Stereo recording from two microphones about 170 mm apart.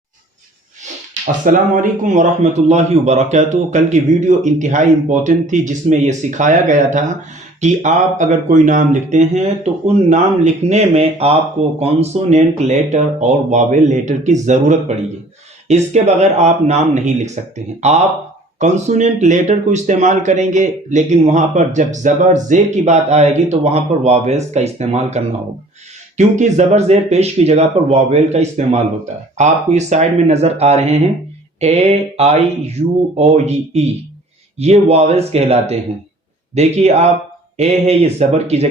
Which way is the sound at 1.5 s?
50° right (ahead or behind).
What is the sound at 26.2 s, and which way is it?
Speech, 45° right (ahead or behind).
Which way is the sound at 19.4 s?
45° right (ahead or behind).